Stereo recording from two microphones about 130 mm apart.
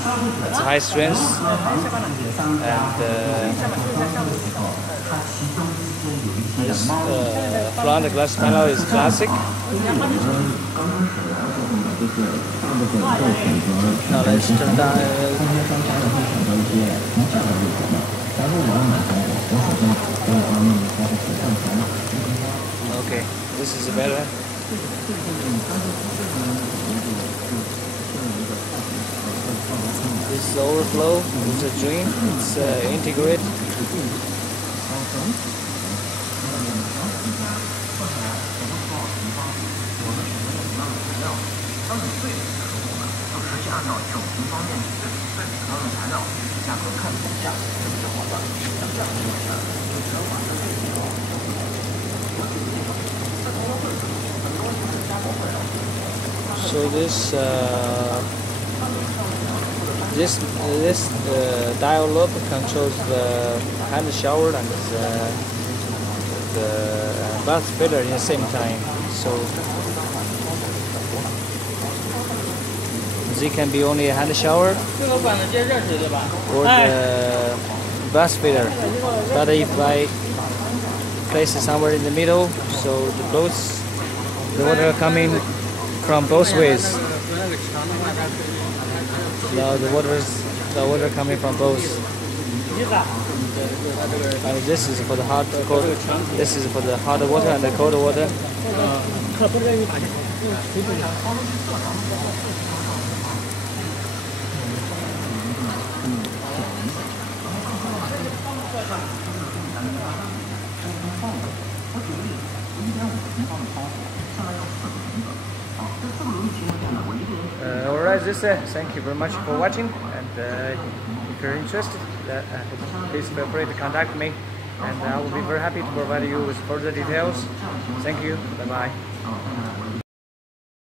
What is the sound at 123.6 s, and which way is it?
Speech, 10° right (ahead or behind).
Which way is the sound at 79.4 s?
5° left (ahead or behind).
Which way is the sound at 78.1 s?
15° left (ahead or behind).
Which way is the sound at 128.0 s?
10° right (ahead or behind).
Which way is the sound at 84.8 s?
5° right (ahead or behind).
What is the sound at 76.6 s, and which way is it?
Speech, 50° right (ahead or behind).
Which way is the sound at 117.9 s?
20° right (ahead or behind).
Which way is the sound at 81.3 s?
Centre (ahead or behind).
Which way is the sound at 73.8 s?
10° left (ahead or behind).